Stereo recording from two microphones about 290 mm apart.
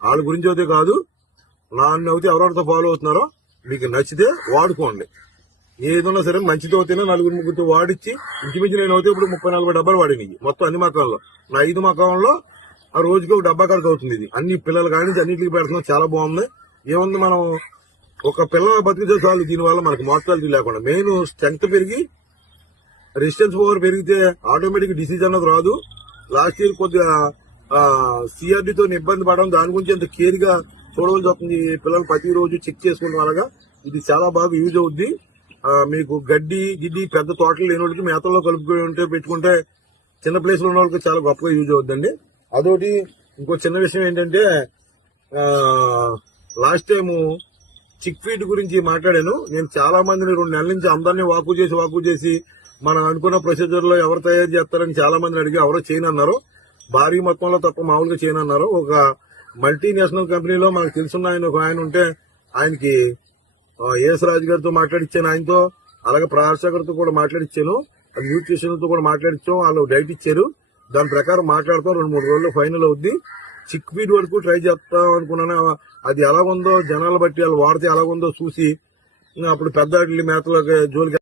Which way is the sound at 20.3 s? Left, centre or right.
Centre.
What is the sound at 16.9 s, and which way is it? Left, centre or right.
A man's voice, centre.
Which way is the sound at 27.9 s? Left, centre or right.
Left.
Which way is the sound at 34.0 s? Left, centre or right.
Centre.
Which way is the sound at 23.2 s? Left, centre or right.
Centre.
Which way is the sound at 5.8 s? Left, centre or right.
Centre.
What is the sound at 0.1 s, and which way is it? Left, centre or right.
A man's voice, centre.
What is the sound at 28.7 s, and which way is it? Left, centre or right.
A man's voice, centre.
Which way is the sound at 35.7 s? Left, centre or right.
Centre.